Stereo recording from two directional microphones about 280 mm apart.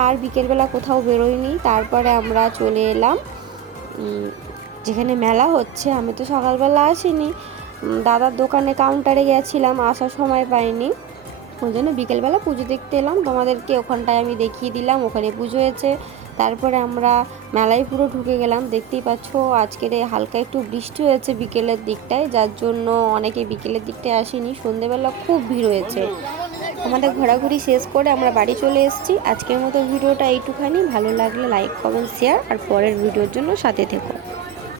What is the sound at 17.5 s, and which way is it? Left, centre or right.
Speech, right.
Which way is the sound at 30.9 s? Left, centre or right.
Right.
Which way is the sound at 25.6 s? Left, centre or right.
Right.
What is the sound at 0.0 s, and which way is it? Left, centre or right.
Speech, right.